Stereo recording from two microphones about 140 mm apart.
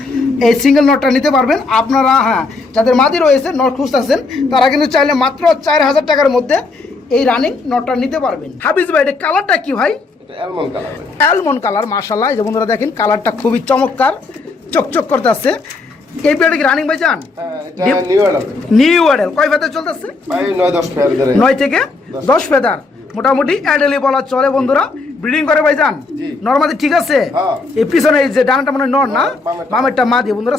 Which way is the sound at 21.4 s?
5° left (ahead or behind).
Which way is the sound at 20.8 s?
20° right (ahead or behind).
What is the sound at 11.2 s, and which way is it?
Speech, 15° left (ahead or behind).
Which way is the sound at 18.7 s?
Centre (ahead or behind).